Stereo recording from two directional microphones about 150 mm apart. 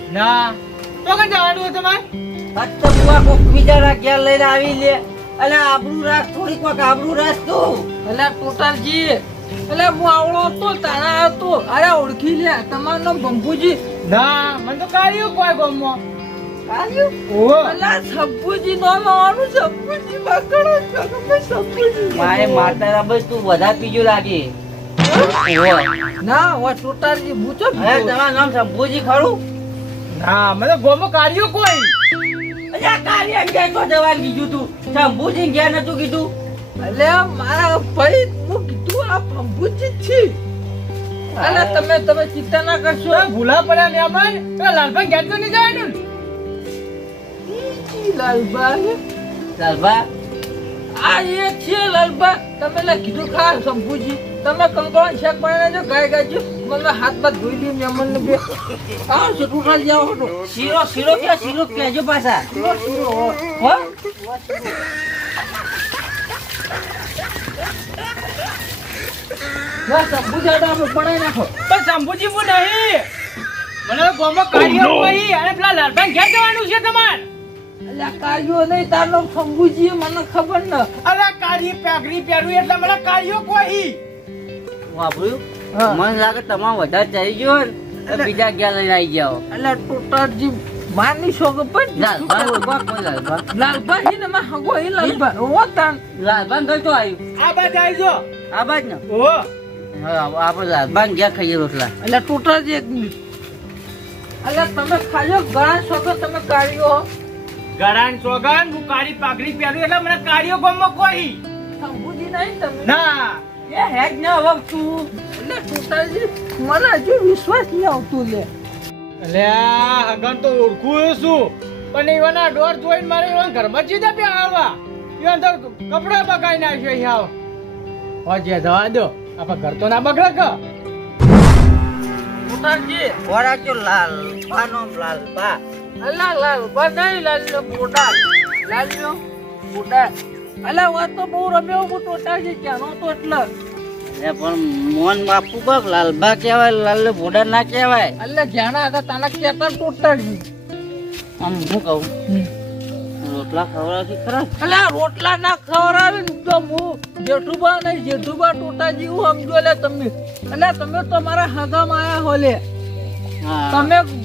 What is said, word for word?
ના તો કઈ જવાનું હતું તમારે? ફક્ત બુઆ કોક બીજા ઘેર લઈને આવી લે. અલે આબરૂ રાખ, થોડીક વાર આબરૂ રાખ તું. અલે ટોટલજી, અલે હું આવડો હતો તારા હતો. અરે ઓળખી લે, તમારું નામ બંભુજી? ના મને તો કાઢ્યું કોઈ ગમો. કાઢ્યું? ઓ અલે સબ્બુજી નામ આવવાનું. સબ્બુજી બકડો સબ્બુજી. મારે માતા બસ તું વધારે પીજો લાગે. ના ઓ ટોટલજી પૂછો. અરે તમારું નામ સબ્બુજી ખરું? ના મને ગમો કાઢ્યું કોઈ. અરે કાઢ્યા કે તો જવાન કીધું તું. શંભુજી ગયા નતું કીધું? અલે મારા ભાઈ હું કીધું આ શંભુજી છે. અલે તમે તમે ચિંતા ના કરશો. ભૂલા પડ્યા ને અમાર પેલા લાલભાઈ ગયા તો નહીં જવાનું. ઈ લાલભાઈ લાલભા આ એ છે લાલભા. તમે લે કીધું ખા શંભુજી તમે કંકોળા શેક બનાવજો ગાય ગાજો. મને હાથ બાદ ધોઈ દી મેમન ને બે આ છોટું ખાલી જાવ હતો. શીરો શીરો કે શીરો કેજો પાછા. શીરો હો બસ શંભુજી આડા બનાવી નાખો. પણ શંભુજી હું નહીં, મને ગોમો કાઢ્યો કોઈ. અને પેલા લાલભાઈ ઘેર જવાનું છે તમારે? અલ્યા કાઢ્યો નહીં, તારો શંભુજી મને ખબર ન. અરે કાઢી પેગરી પહેરું એટલે મને કાઢ્યો કોઈ. વાપર્યું મને લાગે તમામ વધારે ચાલી ગયો ને બીજા ગયા લઈને આવી જાઓ. એટલે ટોટાજી માની શોખ પણ લાલભાઈ લાલભાઈ ને માં હગો એ લાલભાઈ ઓતાન લાલભાઈ ગઈ તો આવ્યું. આ બાજ આવજો. આ બાજ ને ઓ હા આપણે લાલભાઈ ગયા ખાઈએ રોટલા. એટલે ટોટાજી એક મિનિટ. એટલે તમે ખાજો ગળા શોખ તમે કાઢ્યો ગળાન સોગન. હું કાળી પાઘડી પહેરું એટલે મને કાઢ્યો ગમો કોઈ. શંભુજી નહીં તમે? ના એ હેડ ન હવે તું. એટલે ટોટાજી મને હજુ વિશ્વાસ નહીં આવતું લે. એટલે હગન તો ઓળખું છું પણ એવાના ડોર જોઈને મારે એવા ઘરમાં સીધા પે આવવા. એવા તો કપડા બગાઈ નાખ્યો અહીંયા. હોજે જવા દો, આપણે ઘર તો ના બગડે કે. ટોટાજી ઓરાજો લાલ પાનો લાલ બા. અલા લાલ બધાય લાલ બોડા લાલ નો બોડા. અલા વાત તો બહુ રમ્યો હું ટોટાજી ક્યાંનો તો એટલે. એ પણ મોન બાપુ બાપ લાલબા કહેવાય, લાલ બોડા ના કહેવાય. એટલે જાણા હતા તાના કહેતા ટોટાજી. આમ હું કહું રોટલા ખવડાવી ખરા? અલા રોટલા ના ખવડાવે તો હું જેઠુબા નહીં જેઠુબા ટોટાજી હું સમજો લે તમે. એટલે તમે તો મારા હગામાં આયા હો લે. તમે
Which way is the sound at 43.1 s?
15° right (ahead or behind).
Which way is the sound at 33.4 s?
Centre (ahead or behind).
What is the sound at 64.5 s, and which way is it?
Dog, centre (ahead or behind).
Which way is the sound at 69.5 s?
Centre (ahead or behind).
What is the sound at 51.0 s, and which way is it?
Speech, 5° left (ahead or behind).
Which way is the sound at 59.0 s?
35° right (ahead or behind).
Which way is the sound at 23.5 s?
5° left (ahead or behind).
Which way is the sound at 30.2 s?
15° right (ahead or behind).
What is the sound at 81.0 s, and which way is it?
A woman's voice, 20° left (ahead or behind).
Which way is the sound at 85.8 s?
20° left (ahead or behind).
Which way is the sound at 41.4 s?
5° right (ahead or behind).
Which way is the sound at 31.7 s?
Centre (ahead or behind).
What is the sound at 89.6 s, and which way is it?
Speech, 5° left (ahead or behind).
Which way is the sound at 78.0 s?
10° right (ahead or behind).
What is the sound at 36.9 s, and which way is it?
Speech, 5° right (ahead or behind).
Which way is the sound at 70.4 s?
Centre (ahead or behind).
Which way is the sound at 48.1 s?
5° left (ahead or behind).